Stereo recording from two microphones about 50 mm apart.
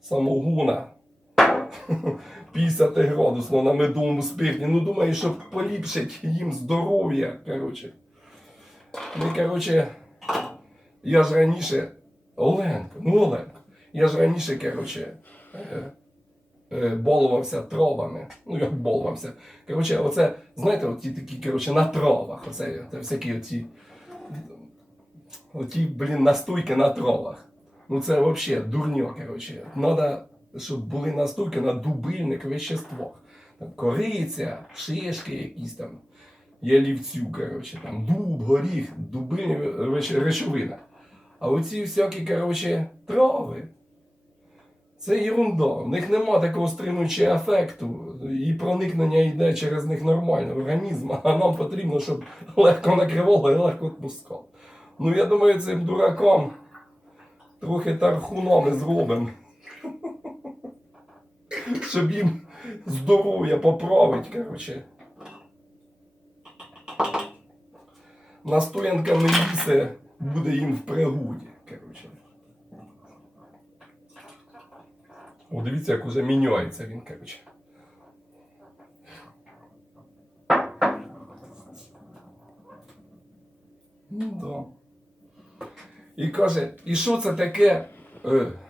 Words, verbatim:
самогуна п'ятдесят градусно на медовому спирті. Ну, думаю, щоб поліпшити їм здоров'я, коротше. Ну, і, коротше, я ж раніше, Оленко, ну, Оленко, я ж раніше, коротше, е, е, балувався травами. Ну, як балувався. Коротше, оце, знаєте, оті такі, коротше, на травах, оце, це всякі оті, оті, блін, настойки на травах. Ну, це взагалі дурньо, коротше. Надо, щоб були настойки на дубильних веществах. Там кориця, шишки якісь там, ялівцю, коротше, там дуб, горіх, дубильні речовина. А оці всякі, коротше, трави, це ерунда. В них нема такого стримуючого ефекту, і проникнення йде через них нормально в організм, а нам потрібно, щоб легко накривало і легко відпускало. Ну, я думаю, цим дуракам трохи тархунами зробимо, щоб їм здоров'я поправити, коротше. Настоянка Меліси буде їм в пригоді, коротше. О, дивіться, як уже міняється він, коротше. Ну, да. І каже, і що це таке, е,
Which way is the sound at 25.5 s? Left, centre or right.
Centre.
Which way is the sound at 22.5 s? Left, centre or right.
Centre.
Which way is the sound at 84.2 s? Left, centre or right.
Centre.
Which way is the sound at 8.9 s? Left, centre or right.
Centre.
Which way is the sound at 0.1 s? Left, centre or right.
Centre.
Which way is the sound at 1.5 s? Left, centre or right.
Centre.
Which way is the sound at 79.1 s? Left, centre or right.
Centre.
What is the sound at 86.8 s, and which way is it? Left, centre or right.
Speech, centre.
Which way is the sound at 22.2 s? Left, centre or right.
Centre.